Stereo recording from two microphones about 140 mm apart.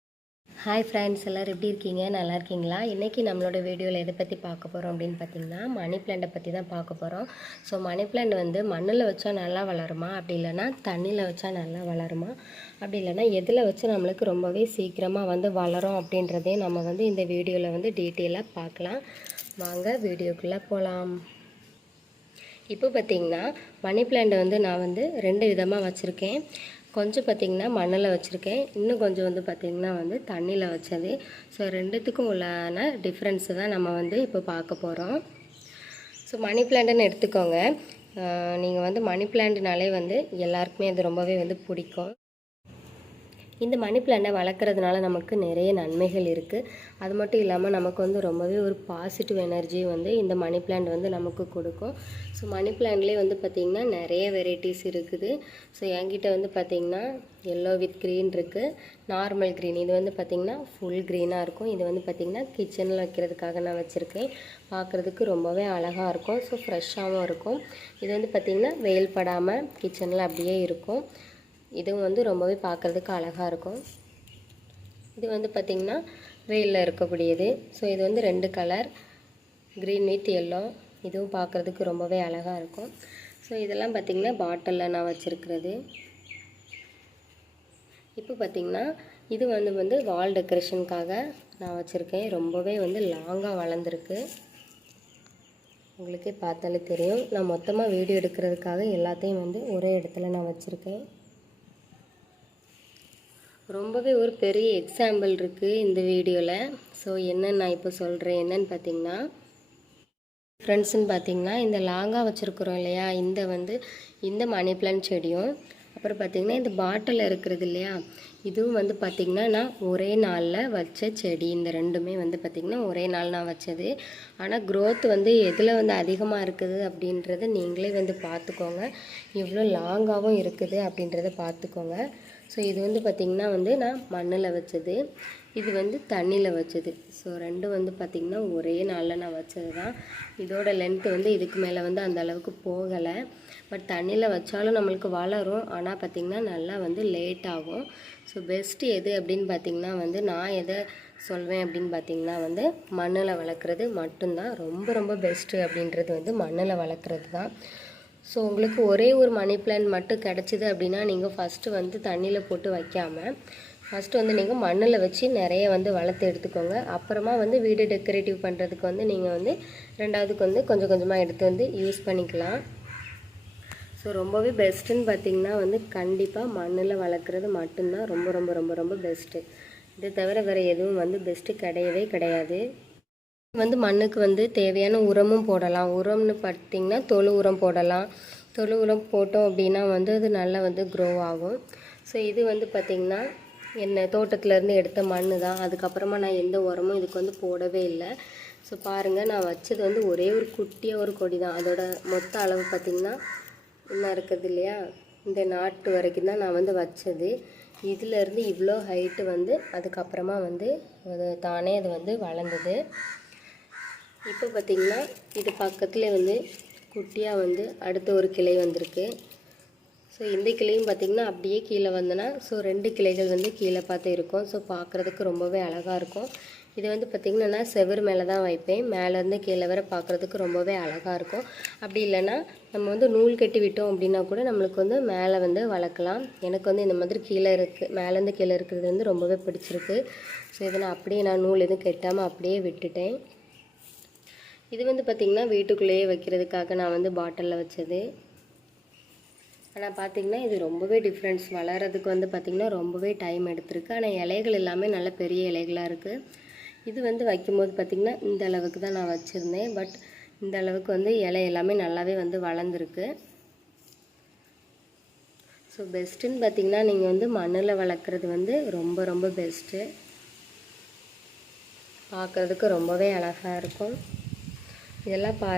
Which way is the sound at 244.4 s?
Centre (ahead or behind).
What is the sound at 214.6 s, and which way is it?
A woman's voice, 5° left (ahead or behind).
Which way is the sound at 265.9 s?
5° right (ahead or behind).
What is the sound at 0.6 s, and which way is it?
A woman's voice, 10° right (ahead or behind).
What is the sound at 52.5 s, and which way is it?
A woman's voice, centre (ahead or behind).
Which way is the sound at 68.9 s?
5° right (ahead or behind).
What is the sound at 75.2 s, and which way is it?
A woman's voice, 5° right (ahead or behind).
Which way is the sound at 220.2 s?
5° left (ahead or behind).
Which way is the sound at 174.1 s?
Centre (ahead or behind).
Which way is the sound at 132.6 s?
20° right (ahead or behind).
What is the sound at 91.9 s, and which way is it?
A woman's voice, centre (ahead or behind).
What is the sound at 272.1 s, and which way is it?
A woman's voice, centre (ahead or behind).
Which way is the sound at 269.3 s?
5° right (ahead or behind).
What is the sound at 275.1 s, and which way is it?
A woman's voice, 5° right (ahead or behind).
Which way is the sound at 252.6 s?
Centre (ahead or behind).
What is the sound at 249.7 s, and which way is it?
Speech, centre (ahead or behind).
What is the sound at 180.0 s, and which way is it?
A woman's voice, 10° right (ahead or behind).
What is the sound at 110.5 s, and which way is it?
A woman's voice, 5° right (ahead or behind).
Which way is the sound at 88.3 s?
5° right (ahead or behind).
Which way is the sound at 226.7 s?
Centre (ahead or behind).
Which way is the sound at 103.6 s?
Centre (ahead or behind).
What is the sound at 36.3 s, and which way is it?
A woman's voice, 10° right (ahead or behind).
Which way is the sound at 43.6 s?
5° right (ahead or behind).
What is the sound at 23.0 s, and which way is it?
A woman's voice, 5° right (ahead or behind).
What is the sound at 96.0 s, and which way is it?
Speech, 20° right (ahead or behind).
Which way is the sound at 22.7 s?
5° right (ahead or behind).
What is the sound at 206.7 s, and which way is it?
A woman's voice, 15° left (ahead or behind).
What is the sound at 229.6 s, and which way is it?
Speech, centre (ahead or behind).